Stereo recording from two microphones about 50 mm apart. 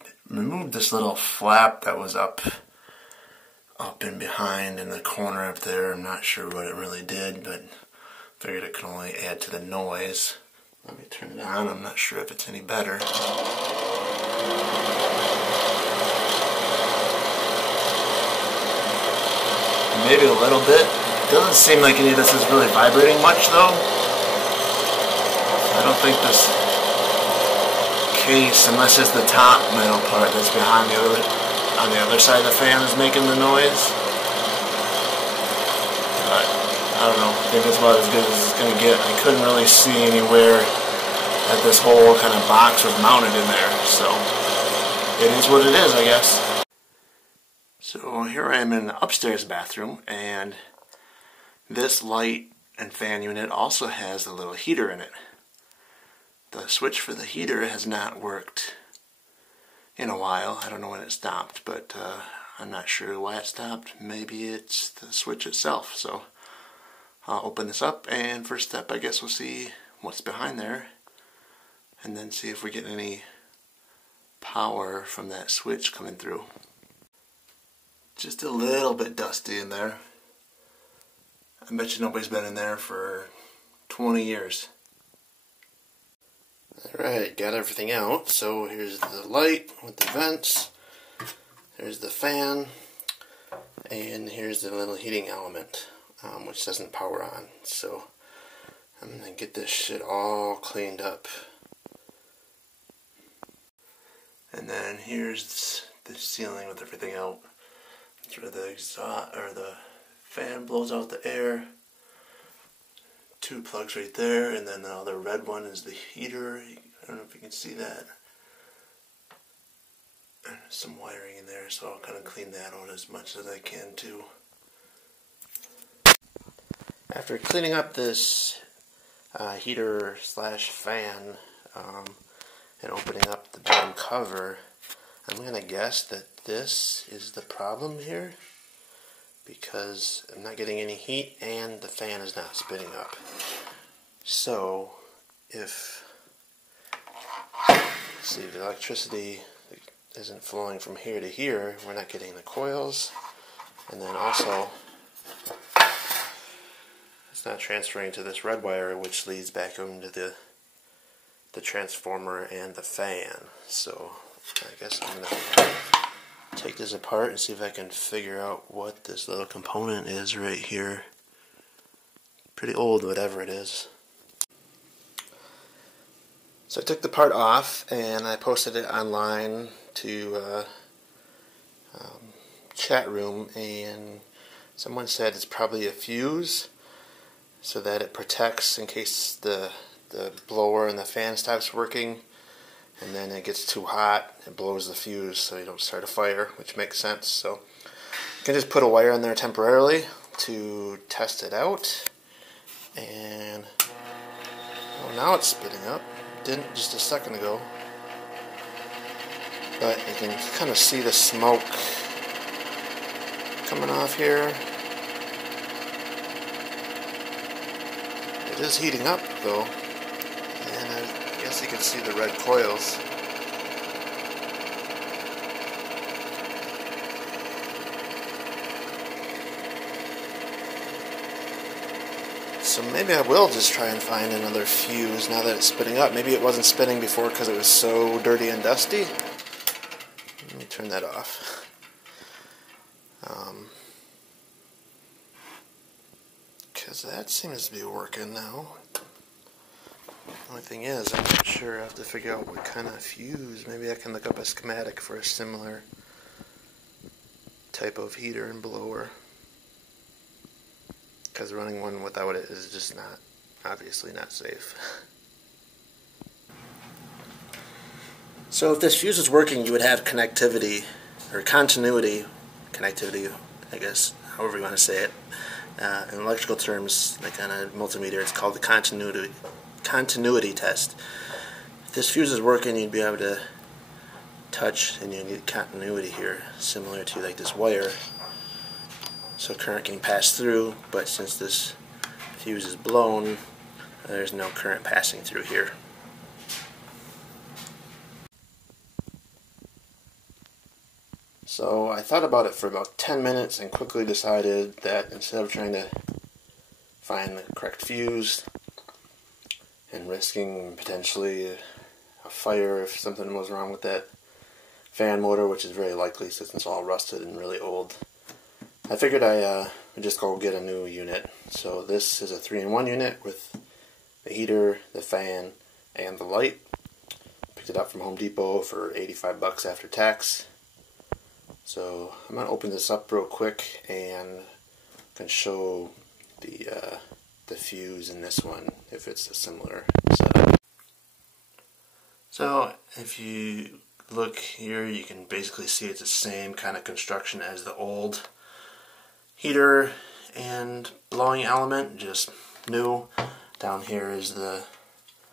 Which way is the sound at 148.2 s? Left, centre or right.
Centre.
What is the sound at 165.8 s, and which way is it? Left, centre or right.
Speech, centre.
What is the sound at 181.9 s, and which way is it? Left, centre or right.
Speech, centre.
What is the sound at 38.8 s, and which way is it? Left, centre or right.
Speech, centre.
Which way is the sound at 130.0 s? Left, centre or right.
Left.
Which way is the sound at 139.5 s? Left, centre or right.
Centre.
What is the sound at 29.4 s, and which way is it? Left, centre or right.
Speech, centre.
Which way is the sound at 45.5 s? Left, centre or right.
Centre.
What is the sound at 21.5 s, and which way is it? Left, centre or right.
Speech, centre.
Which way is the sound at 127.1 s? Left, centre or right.
Left.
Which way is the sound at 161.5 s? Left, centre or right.
Centre.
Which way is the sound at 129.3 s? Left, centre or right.
Left.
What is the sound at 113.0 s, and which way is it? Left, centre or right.
Speech, centre.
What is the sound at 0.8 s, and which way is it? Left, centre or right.
Speech, centre.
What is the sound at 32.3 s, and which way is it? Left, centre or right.
Speech, centre.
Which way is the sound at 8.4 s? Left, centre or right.
Centre.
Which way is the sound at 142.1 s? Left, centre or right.
Centre.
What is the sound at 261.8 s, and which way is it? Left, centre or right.
Speech, right.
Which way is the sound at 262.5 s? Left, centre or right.
Centre.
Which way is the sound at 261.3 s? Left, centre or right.
Centre.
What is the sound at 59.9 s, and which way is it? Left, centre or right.
Speech, centre.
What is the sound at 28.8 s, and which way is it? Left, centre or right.
Speech, left.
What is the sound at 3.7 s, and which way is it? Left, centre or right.
Speech, centre.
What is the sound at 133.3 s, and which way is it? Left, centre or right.
Speech, centre.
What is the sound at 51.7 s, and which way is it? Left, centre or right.
Speech, centre.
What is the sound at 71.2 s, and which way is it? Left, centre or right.
Wheeze, centre.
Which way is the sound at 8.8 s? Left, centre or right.
Centre.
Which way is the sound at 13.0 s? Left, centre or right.
Centre.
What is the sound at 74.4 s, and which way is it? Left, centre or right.
Speech, centre.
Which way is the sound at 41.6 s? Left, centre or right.
Centre.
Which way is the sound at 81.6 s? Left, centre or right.
Centre.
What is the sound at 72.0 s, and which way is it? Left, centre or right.
Speech, centre.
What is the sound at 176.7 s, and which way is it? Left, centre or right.
Speech, centre.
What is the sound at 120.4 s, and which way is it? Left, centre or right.
Speech, centre.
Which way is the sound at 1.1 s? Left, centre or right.
Left.